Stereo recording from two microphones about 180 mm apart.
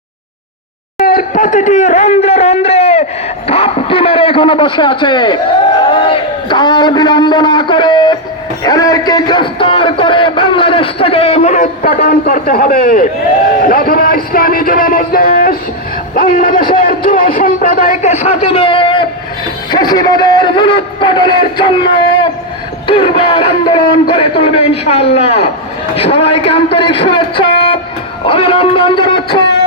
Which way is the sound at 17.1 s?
50° left (ahead or behind).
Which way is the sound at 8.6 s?
20° left (ahead or behind).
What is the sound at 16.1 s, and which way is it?
A man's voice, 50° left (ahead or behind).